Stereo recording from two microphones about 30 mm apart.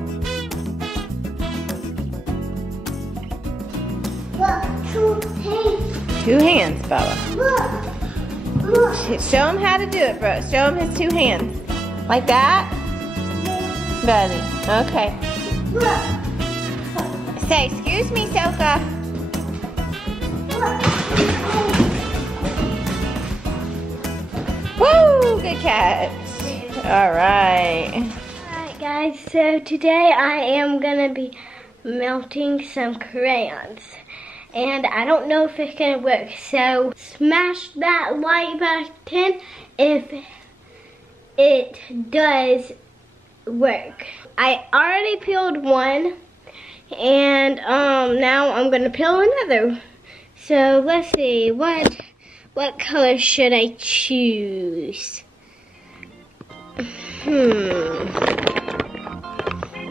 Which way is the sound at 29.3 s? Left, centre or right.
Right.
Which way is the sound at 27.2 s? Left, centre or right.
Right.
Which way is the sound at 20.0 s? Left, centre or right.
Centre.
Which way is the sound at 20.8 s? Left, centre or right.
Right.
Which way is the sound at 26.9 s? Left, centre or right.
Centre.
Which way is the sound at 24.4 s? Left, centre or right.
Right.